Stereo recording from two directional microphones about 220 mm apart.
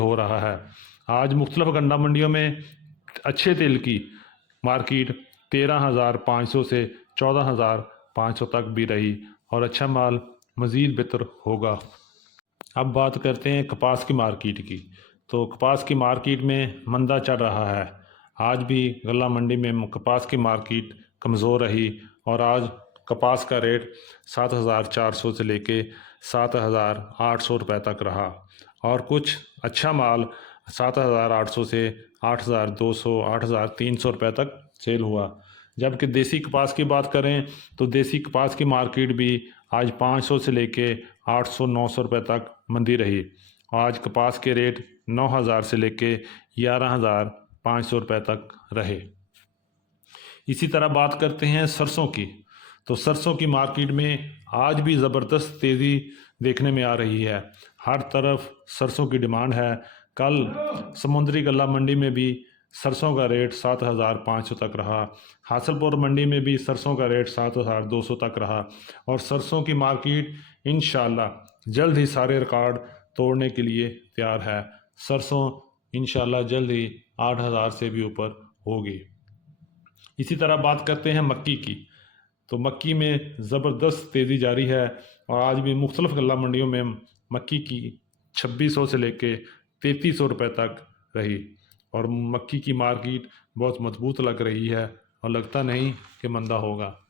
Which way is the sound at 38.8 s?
40° left (ahead or behind).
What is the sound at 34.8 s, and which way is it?
Speech, 25° left (ahead or behind).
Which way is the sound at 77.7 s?
35° left (ahead or behind).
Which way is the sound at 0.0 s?
45° left (ahead or behind).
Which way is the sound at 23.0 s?
20° left (ahead or behind).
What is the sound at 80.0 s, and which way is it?
A man's voice, 40° left (ahead or behind).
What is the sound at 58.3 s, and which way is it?
Speech, 40° left (ahead or behind).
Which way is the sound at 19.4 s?
35° left (ahead or behind).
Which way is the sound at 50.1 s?
45° left (ahead or behind).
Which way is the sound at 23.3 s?
40° left (ahead or behind).